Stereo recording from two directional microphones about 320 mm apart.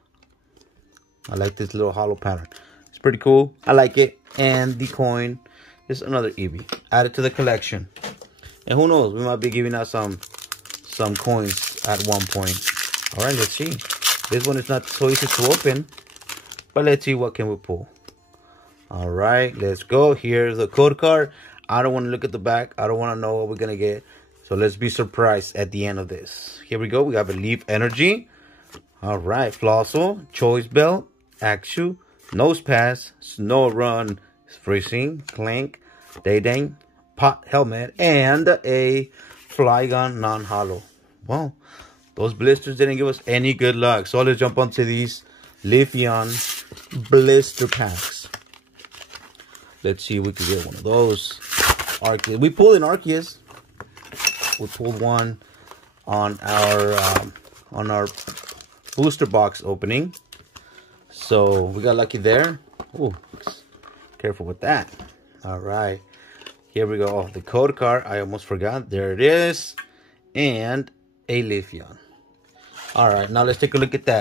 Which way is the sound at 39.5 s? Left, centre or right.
Centre.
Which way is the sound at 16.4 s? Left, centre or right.
Centre.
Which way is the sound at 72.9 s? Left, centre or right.
Centre.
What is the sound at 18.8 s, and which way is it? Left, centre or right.
Speech, centre.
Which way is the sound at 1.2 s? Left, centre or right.
Centre.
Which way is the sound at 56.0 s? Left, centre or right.
Centre.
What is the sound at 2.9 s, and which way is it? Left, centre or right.
Speech, centre.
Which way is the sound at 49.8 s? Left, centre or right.
Centre.